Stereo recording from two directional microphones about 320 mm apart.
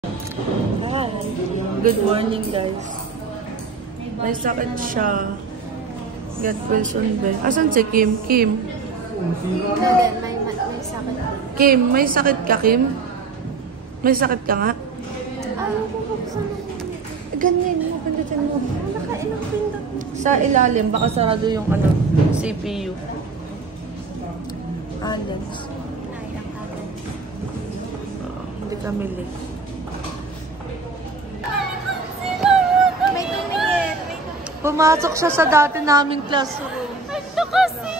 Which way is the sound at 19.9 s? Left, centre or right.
Right.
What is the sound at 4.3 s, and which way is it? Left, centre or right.
A woman's voice, right.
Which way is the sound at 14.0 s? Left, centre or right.
Right.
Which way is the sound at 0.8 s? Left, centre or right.
Centre.